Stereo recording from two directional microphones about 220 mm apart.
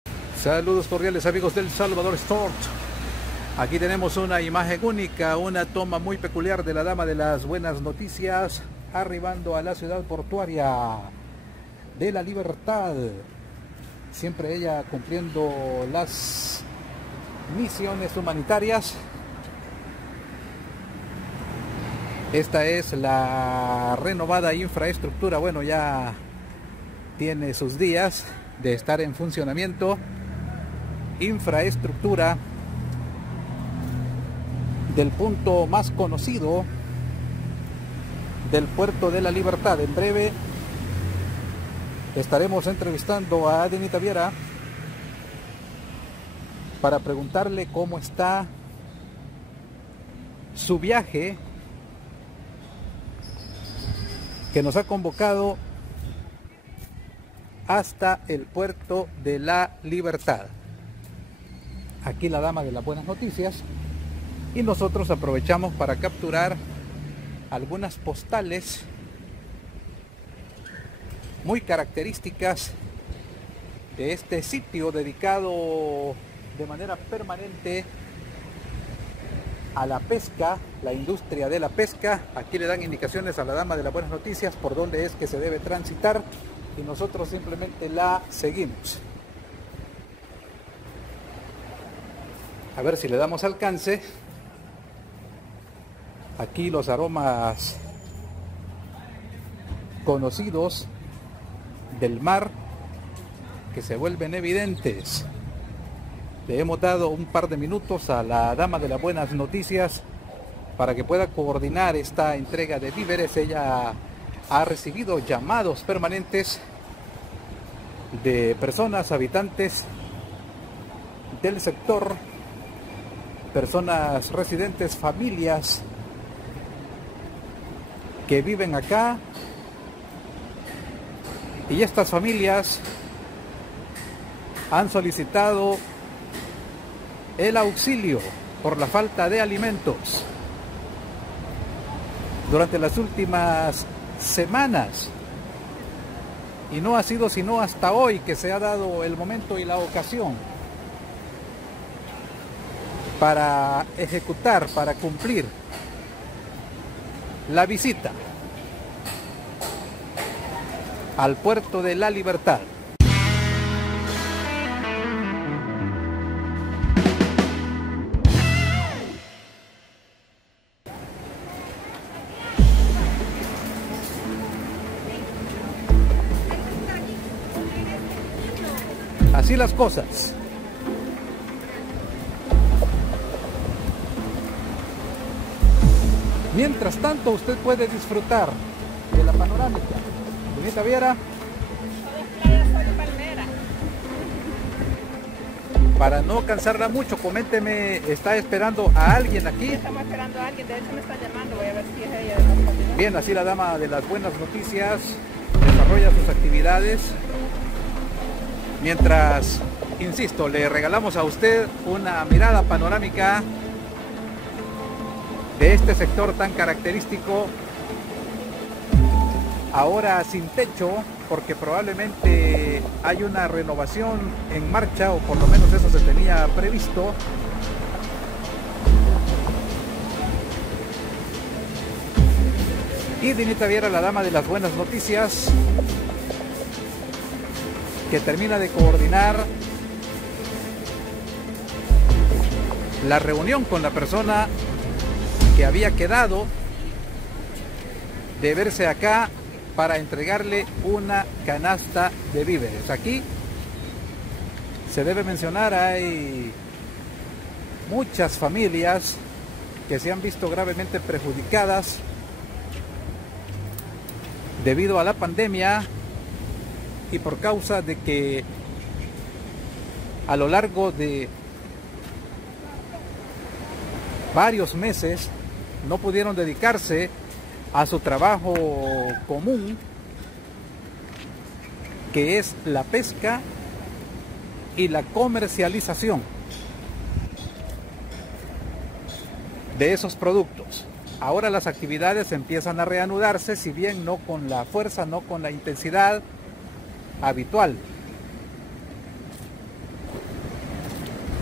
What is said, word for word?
Saludos cordiales amigos del Salvador Sport. Aquí tenemos una imagen única, una toma muy peculiar de la dama de las buenas noticias arribando a la ciudad portuaria de La Libertad. Siempre ella cumpliendo las misiones humanitarias. Esta es la renovada infraestructura. Bueno, ya tiene sus días de estar en funcionamiento. Infraestructura del punto más conocido del puerto de La Libertad. En breve estaremos entrevistando a Denita Viera para preguntarle cómo está su viaje que nos ha convocado hasta el puerto de La Libertad. Aquí la dama de las buenas noticias, y nosotros aprovechamos para capturar algunas postales muy características de este sitio dedicado de manera permanente a la pesca, la industria de la pesca. Aquí le dan indicaciones a la dama de las buenas noticias por dónde es que se debe transitar y nosotros simplemente la seguimos. A ver si le damos alcance. Aquí los aromas conocidos del mar que se vuelven evidentes. Le hemos dado un par de minutos a la dama de las buenas noticias para que pueda coordinar esta entrega de víveres. Ella ha recibido llamados permanentes de personas, habitantes del sector, personas residentes, familias que viven acá, y estas familias han solicitado el auxilio por la falta de alimentos. Durante las últimas semanas, y no ha sido sino hasta hoy que se ha dado el momento y la ocasión para ejecutar, para cumplir la visita al puerto de La Libertad. Así las cosas. Mientras tanto, usted puede disfrutar de la panorámica. Bonita Viera. Para no cansarla mucho, coménteme, ¿está esperando a alguien aquí? Sí, estamos esperando a alguien, de hecho me están llamando, voy a ver si es ella. Bien, así la dama de las buenas noticias desarrolla sus actividades. Mientras, insisto, le regalamos a usted una mirada panorámica de este sector tan característico, ahora sin techo, porque probablemente hay una renovación en marcha, o por lo menos eso se tenía previsto. Y Dinita Viera, la dama de las buenas noticias, que termina de coordinar la reunión con la persona que había quedado de verse acá para entregarle una canasta de víveres. Aquí se debe mencionar, hay muchas familias que se han visto gravemente perjudicadas debido a la pandemia y por causa de que a lo largo de varios meses no pudieron dedicarse a su trabajo común, que es la pesca y la comercialización de esos productos. Ahora las actividades empiezan a reanudarse, si bien no con la fuerza, no con la intensidad habitual.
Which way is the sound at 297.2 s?
5° left (ahead or behind).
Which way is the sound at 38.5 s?
10° left (ahead or behind).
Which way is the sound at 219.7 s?
10° right (ahead or behind).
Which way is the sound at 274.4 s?
5° left (ahead or behind).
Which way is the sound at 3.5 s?
Centre (ahead or behind).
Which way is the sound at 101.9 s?
10° right (ahead or behind).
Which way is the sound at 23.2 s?
10° left (ahead or behind).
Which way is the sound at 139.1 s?
5° left (ahead or behind).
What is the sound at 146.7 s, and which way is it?
Speech, 5° left (ahead or behind).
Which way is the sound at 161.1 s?
5° left (ahead or behind).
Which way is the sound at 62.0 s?
10° right (ahead or behind).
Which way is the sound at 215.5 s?
5° right (ahead or behind).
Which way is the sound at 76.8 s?
5° left (ahead or behind).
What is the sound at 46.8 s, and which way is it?
Speech, 15° left (ahead or behind).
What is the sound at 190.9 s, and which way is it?
Speech, 15° right (ahead or behind).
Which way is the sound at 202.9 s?
5° left (ahead or behind).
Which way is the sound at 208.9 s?
Centre (ahead or behind).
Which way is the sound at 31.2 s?
10° left (ahead or behind).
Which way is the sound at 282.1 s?
10° left (ahead or behind).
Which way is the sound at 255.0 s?
10° left (ahead or behind).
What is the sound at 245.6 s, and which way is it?
Speech, centre (ahead or behind).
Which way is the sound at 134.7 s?
10° left (ahead or behind).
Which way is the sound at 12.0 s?
15° left (ahead or behind).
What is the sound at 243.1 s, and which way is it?
Speech, centre (ahead or behind).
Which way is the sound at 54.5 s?
10° left (ahead or behind).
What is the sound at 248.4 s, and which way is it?
Speech, centre (ahead or behind).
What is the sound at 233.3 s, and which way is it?
Speech, 5° left (ahead or behind).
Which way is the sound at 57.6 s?
10° left (ahead or behind).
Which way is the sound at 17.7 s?
15° left (ahead or behind).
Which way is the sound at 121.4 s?
10° left (ahead or behind).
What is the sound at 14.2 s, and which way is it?
Speech, 15° left (ahead or behind).